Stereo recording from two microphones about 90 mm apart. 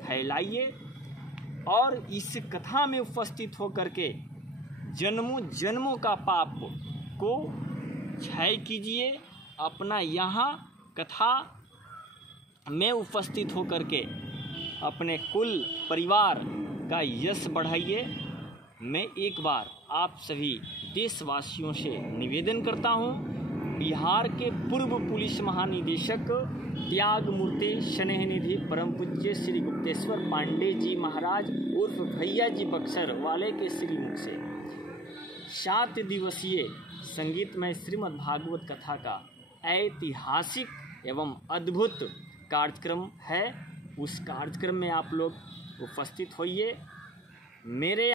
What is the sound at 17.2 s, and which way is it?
Speech, 40° left (ahead or behind).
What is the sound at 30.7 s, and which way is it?
Speech, 50° left (ahead or behind).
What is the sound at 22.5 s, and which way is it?
Speech, 50° left (ahead or behind).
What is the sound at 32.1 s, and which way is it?
Speech, 50° left (ahead or behind).